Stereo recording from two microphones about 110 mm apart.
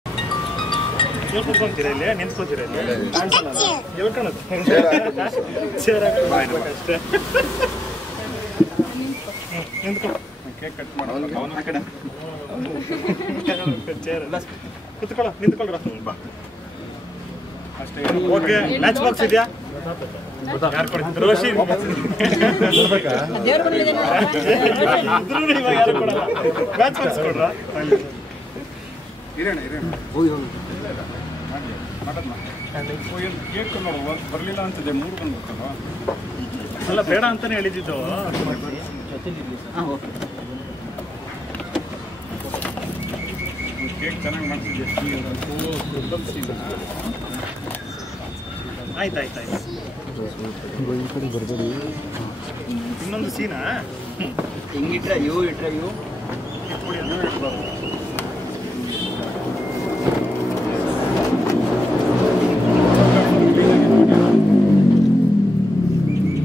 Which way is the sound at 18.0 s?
5° left (ahead or behind).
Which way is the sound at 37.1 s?
10° left (ahead or behind).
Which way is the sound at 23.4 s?
45° left (ahead or behind).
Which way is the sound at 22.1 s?
Centre (ahead or behind).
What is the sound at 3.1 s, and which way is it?
A child's voice, 40° left (ahead or behind).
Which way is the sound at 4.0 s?
Centre (ahead or behind).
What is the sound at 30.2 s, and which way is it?
A man's voice, 40° left (ahead or behind).